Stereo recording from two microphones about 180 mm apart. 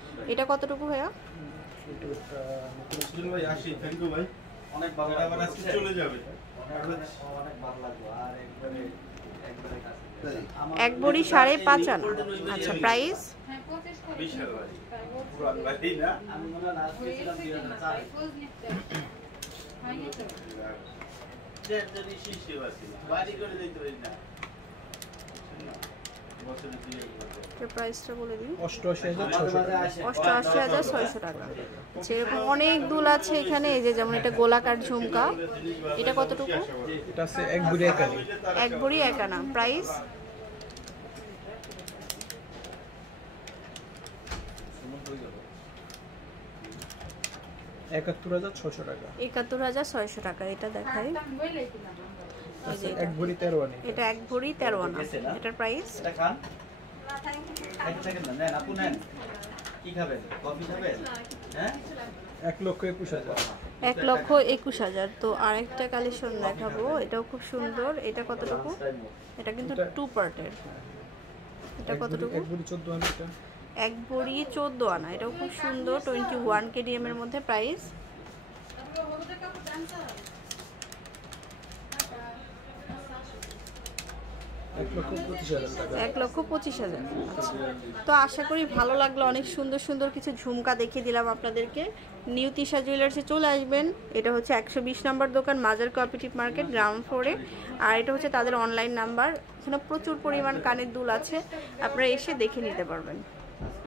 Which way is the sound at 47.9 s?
20° right (ahead or behind).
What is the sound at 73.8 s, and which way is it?
A woman's voice, 15° right (ahead or behind).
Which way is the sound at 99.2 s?
20° right (ahead or behind).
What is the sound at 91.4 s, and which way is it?
A woman's voice, 35° right (ahead or behind).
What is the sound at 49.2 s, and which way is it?
A woman's voice, 20° right (ahead or behind).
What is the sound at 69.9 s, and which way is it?
A woman's voice, 25° right (ahead or behind).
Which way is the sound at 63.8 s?
20° right (ahead or behind).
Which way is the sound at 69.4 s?
15° right (ahead or behind).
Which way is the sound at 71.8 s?
20° right (ahead or behind).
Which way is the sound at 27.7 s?
20° right (ahead or behind).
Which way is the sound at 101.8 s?
5° left (ahead or behind).